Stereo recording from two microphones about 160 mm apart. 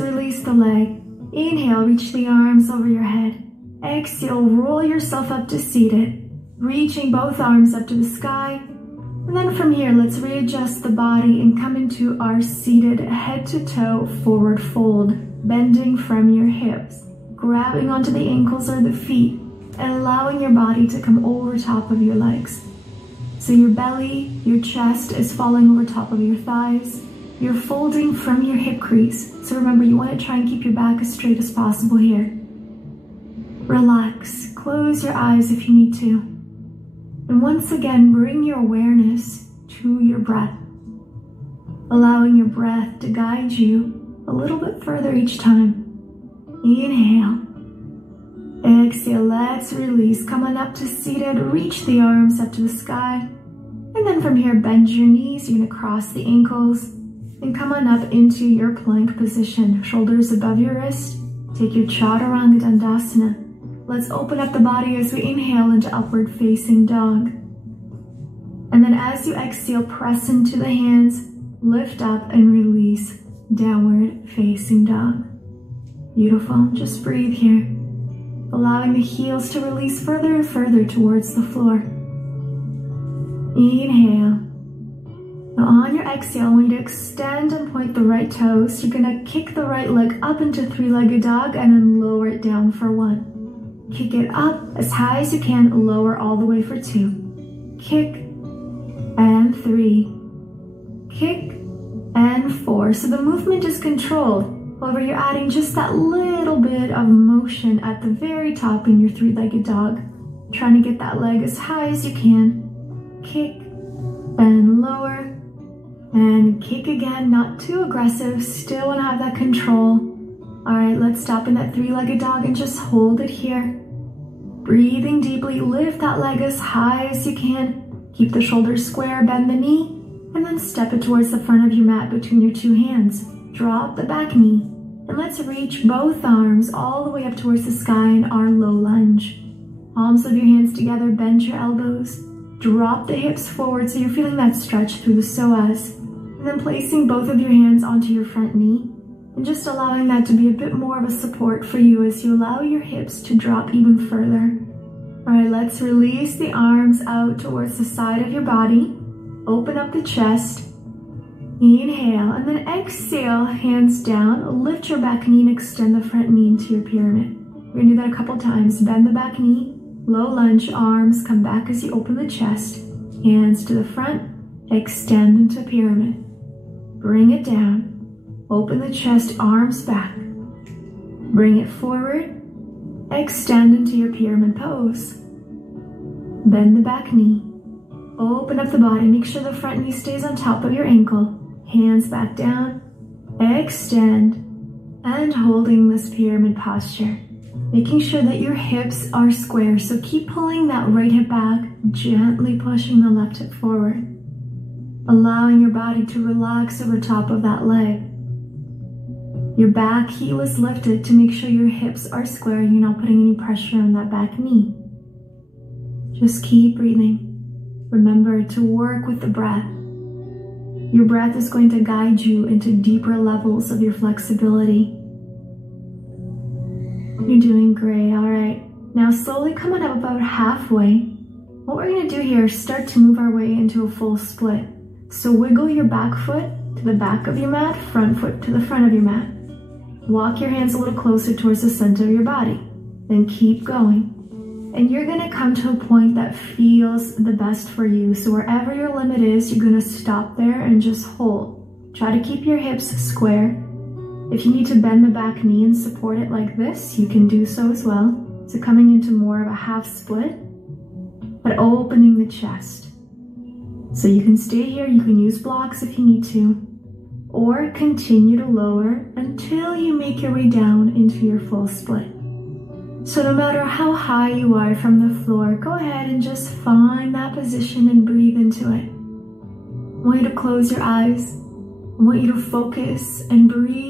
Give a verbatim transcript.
Release the leg. Inhale, reach the arms over your head. Exhale, roll yourself up to seated, reaching both arms up to the sky. And then from here, let's readjust the body and come into our seated head to toe forward fold, bending from your hips, grabbing onto the ankles or the feet, and allowing your body to come over top of your legs. So your belly, your chest is falling over top of your thighs. You're folding from your hip crease. So remember, you want to try and keep your back as straight as possible here. Relax, close your eyes if you need to. And once again, bring your awareness to your breath, allowing your breath to guide you a little bit further each time. Inhale. Exhale, let's release. Come on up to seated, reach the arms up to the sky. And then from here, bend your knees, you're gonna cross the ankles. And come on up into your plank position. Shoulders above your wrist. Take your Chaturanga Dandasana. Let's open up the body as we inhale into upward facing dog. And then as you exhale, press into the hands, lift up and release, downward facing dog. Beautiful, just breathe here. Allowing the heels to release further and further towards the floor. Inhale. Now on your exhale, I want you to extend and point the right toes. You're gonna kick the right leg up into three-legged dog and then lower it down for one. Kick it up as high as you can, lower all the way for two. Kick and three. Kick and four. So the movement is controlled. However, you're adding just that little bit of motion at the very top in your three-legged dog. Trying to get that leg as high as you can. Kick and lower. And kick again, not too aggressive. Still want to have that control. All right, let's stop in that three-legged dog and just hold it here. Breathing deeply, lift that leg as high as you can. Keep the shoulders square, bend the knee, and then step it towards the front of your mat between your two hands. Drop the back knee, and let's reach both arms all the way up towards the sky in our low lunge. Palms of your hands together, bend your elbows. Drop the hips forward so you're feeling that stretch through the psoas. And then placing both of your hands onto your front knee. And just allowing that to be a bit more of a support for you as you allow your hips to drop even further. All right, let's release the arms out towards the side of your body. Open up the chest. Inhale, and then exhale, hands down. Lift your back knee and extend the front knee into your pyramid. We're gonna do that a couple times. Bend the back knee, low lunge, arms come back as you open the chest. Hands to the front, extend into pyramid. Bring it down. Open the chest, arms back. Bring it forward. Extend into your pyramid pose. Bend the back knee. Open up the body. Make sure the front knee stays on top of your ankle. Hands back down. Extend. And holding this pyramid posture. Making sure that your hips are square. So keep pulling that right hip back. Gently pushing the left hip forward. Allowing your body to relax over top of that leg. Your back heel is lifted to make sure your hips are square and you're not putting any pressure on that back knee. Just keep breathing. Remember to work with the breath. Your breath is going to guide you into deeper levels of your flexibility. You're doing great, all right. Now slowly coming up about halfway. What we're gonna do here is start to move our way into a full split. So wiggle your back foot to the back of your mat, front foot to the front of your mat. Walk your hands a little closer towards the center of your body. Then keep going. And you're gonna come to a point that feels the best for you. So wherever your limit is, you're gonna stop there and just hold. Try to keep your hips square. If you need to bend the back knee and support it like this, you can do so as well. So coming into more of a half split, but opening the chest. So you can stay here, you can use blocks if you need to, or continue to lower until you make your way down into your full split. So no matter how high you are from the floor, go ahead and just find that position and breathe into it. I want you to close your eyes. I want you to focus and breathe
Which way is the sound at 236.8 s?
20° left (ahead or behind).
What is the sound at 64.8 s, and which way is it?
A woman's voice, centre (ahead or behind).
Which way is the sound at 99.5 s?
20° left (ahead or behind).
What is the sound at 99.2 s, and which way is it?
A woman's voice, centre (ahead or behind).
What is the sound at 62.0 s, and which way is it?
A woman's voice, centre (ahead or behind).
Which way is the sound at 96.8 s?
20° left (ahead or behind).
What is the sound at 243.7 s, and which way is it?
A woman's voice, 20° left (ahead or behind).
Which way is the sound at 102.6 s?
Centre (ahead or behind).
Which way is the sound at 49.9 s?
20° left (ahead or behind).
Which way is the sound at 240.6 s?
Centre (ahead or behind).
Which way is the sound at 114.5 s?
Centre (ahead or behind).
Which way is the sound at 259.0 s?
Centre (ahead or behind).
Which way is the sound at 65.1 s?
20° left (ahead or behind).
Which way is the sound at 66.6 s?
20° left (ahead or behind).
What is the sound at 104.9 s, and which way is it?
A woman's voice, centre (ahead or behind).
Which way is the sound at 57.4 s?
Centre (ahead or behind).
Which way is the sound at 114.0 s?
20° left (ahead or behind).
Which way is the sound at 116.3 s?
20° left (ahead or behind).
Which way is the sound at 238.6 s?
Centre (ahead or behind).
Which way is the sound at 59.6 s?
10° left (ahead or behind).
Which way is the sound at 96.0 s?
20° left (ahead or behind).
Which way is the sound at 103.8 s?
20° left (ahead or behind).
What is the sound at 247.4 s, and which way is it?
A woman's voice, 20° left (ahead or behind).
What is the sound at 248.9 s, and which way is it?
A woman's voice, 20° left (ahead or behind).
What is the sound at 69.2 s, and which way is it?
A woman's voice, 20° left (ahead or behind).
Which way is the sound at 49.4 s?
Centre (ahead or behind).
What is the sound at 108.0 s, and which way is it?
A woman's voice, centre (ahead or behind).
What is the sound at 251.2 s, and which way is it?
A woman's voice, 10° left (ahead or behind).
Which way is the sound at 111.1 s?
20° left (ahead or behind).